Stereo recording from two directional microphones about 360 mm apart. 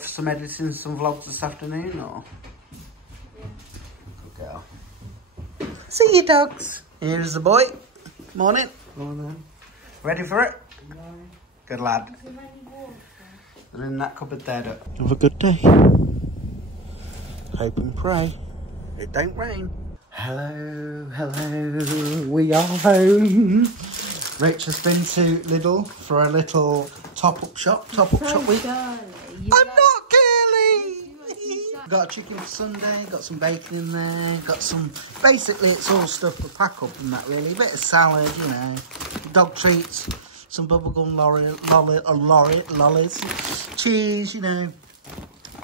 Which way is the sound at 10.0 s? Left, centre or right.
Centre.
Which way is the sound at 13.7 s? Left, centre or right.
Centre.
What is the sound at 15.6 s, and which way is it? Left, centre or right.
Speech, centre.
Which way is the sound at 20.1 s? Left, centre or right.
Centre.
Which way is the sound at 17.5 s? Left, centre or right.
Centre.